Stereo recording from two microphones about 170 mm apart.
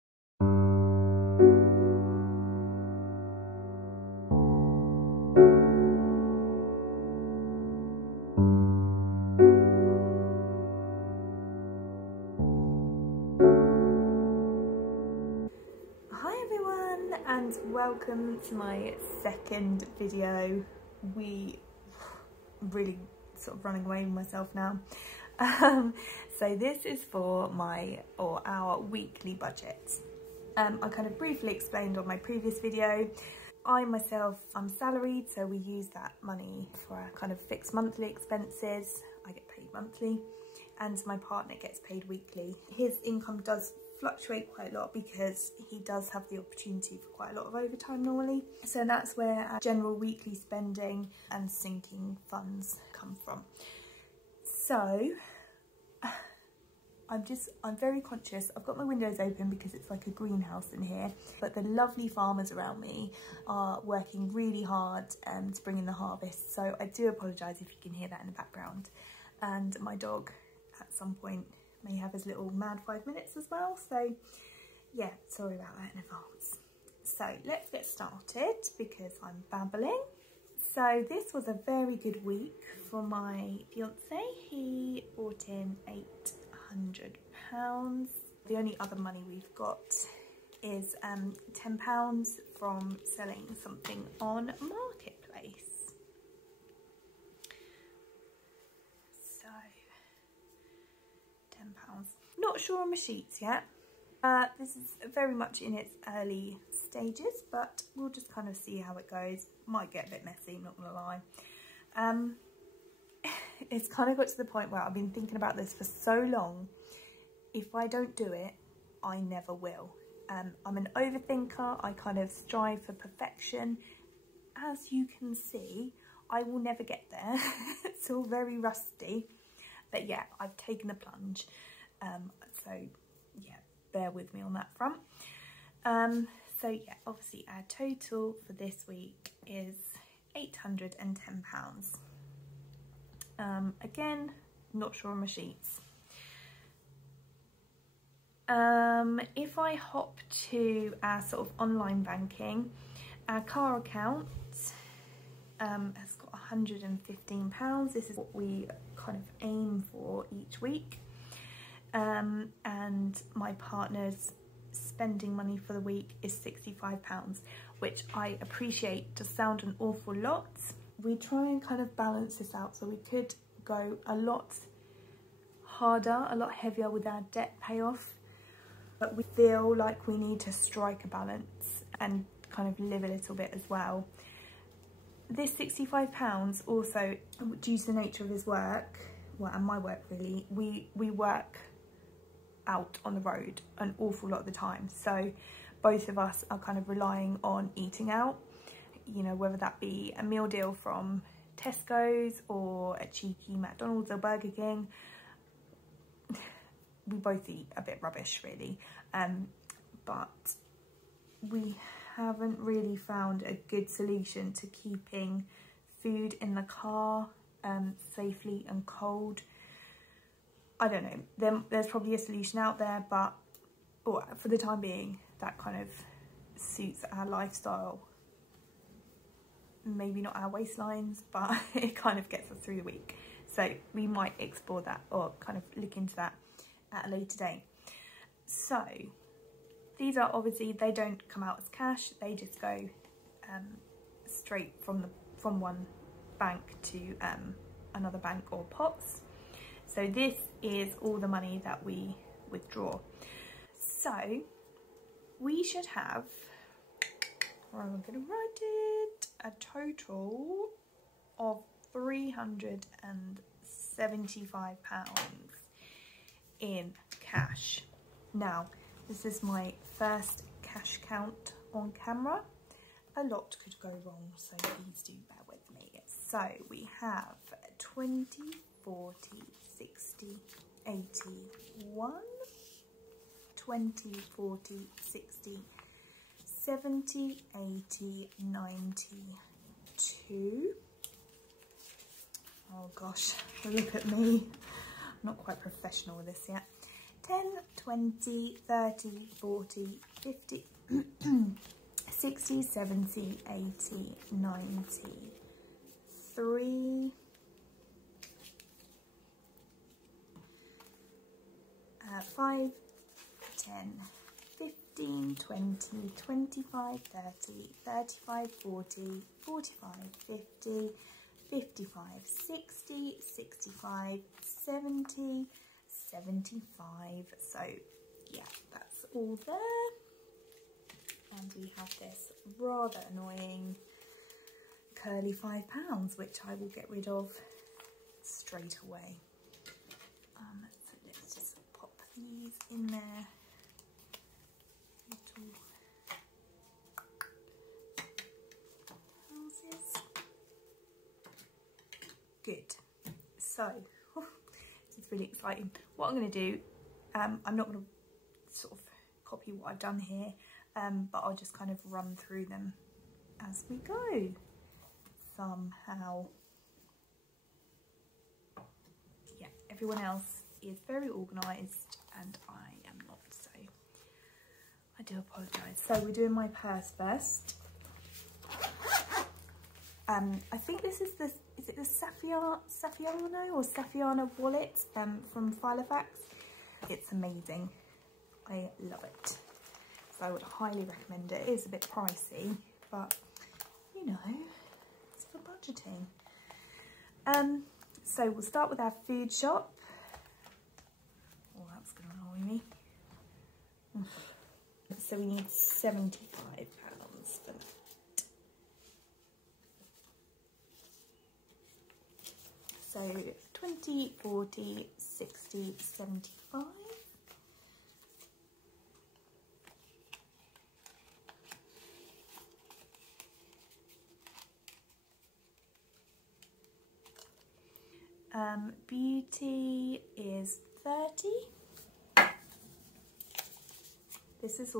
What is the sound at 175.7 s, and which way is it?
A woman's voice, 10° left (ahead or behind).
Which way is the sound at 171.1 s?
25° left (ahead or behind).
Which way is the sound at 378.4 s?
25° left (ahead or behind).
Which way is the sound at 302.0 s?
15° left (ahead or behind).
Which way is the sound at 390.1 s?
20° left (ahead or behind).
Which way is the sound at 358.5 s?
10° left (ahead or behind).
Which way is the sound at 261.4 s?
Centre (ahead or behind).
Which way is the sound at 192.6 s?
10° left (ahead or behind).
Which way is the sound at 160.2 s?
10° left (ahead or behind).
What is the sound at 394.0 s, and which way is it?
Speech, 20° left (ahead or behind).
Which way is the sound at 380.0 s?
20° left (ahead or behind).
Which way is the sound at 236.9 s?
20° left (ahead or behind).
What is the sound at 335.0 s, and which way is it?
Speech, 20° left (ahead or behind).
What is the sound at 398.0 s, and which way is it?
Speech, 15° left (ahead or behind).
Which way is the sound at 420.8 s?
5° right (ahead or behind).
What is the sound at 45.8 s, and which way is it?
Speech, 15° left (ahead or behind).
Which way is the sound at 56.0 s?
15° left (ahead or behind).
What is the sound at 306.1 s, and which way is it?
Speech, 20° left (ahead or behind).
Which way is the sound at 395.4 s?
20° left (ahead or behind).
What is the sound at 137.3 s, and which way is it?
Speech, 5° left (ahead or behind).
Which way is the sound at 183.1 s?
10° left (ahead or behind).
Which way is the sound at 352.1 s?
20° left (ahead or behind).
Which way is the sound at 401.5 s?
10° left (ahead or behind).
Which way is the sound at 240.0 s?
10° left (ahead or behind).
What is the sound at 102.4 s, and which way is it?
Speech, 10° left (ahead or behind).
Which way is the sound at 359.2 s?
10° left (ahead or behind).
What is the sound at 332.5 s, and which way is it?
Speech, 25° left (ahead or behind).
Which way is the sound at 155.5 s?
5° left (ahead or behind).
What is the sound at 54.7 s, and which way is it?
Speech, 15° left (ahead or behind).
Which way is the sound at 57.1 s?
15° left (ahead or behind).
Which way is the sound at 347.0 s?
20° left (ahead or behind).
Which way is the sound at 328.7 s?
25° left (ahead or behind).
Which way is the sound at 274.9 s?
25° left (ahead or behind).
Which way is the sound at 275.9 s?
15° left (ahead or behind).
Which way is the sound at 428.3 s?
10° left (ahead or behind).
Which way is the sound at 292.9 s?
20° left (ahead or behind).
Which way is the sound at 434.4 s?
10° left (ahead or behind).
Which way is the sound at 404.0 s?
30° left (ahead or behind).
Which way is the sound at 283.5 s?
15° left (ahead or behind).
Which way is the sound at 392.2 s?
15° left (ahead or behind).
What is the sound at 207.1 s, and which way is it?
A woman's voice, 15° left (ahead or behind).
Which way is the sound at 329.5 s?
25° left (ahead or behind).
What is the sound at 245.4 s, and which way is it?
A woman's voice, 10° left (ahead or behind).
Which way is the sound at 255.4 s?
5° left (ahead or behind).